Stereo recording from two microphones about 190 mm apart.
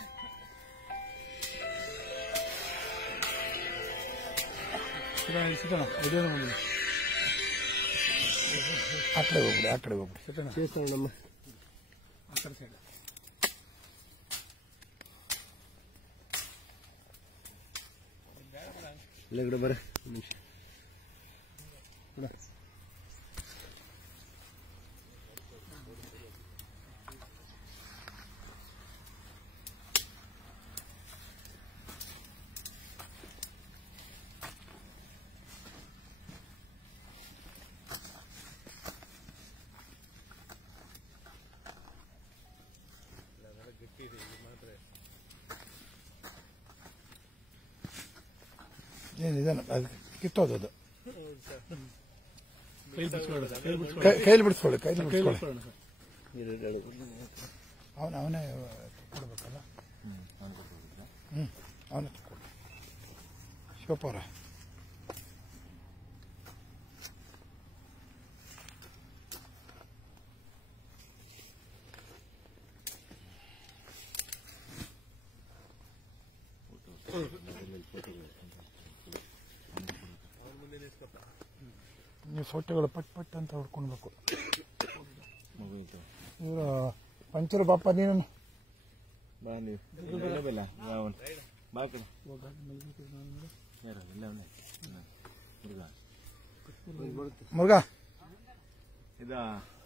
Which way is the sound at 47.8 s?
Centre (ahead or behind).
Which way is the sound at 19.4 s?
60° left (ahead or behind).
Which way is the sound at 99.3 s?
10° right (ahead or behind).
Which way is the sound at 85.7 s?
30° right (ahead or behind).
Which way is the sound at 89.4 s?
40° right (ahead or behind).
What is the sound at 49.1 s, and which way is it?
Speech, centre (ahead or behind).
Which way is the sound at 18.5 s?
45° left (ahead or behind).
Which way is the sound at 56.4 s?
45° left (ahead or behind).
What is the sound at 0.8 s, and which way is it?
Music, 55° left (ahead or behind).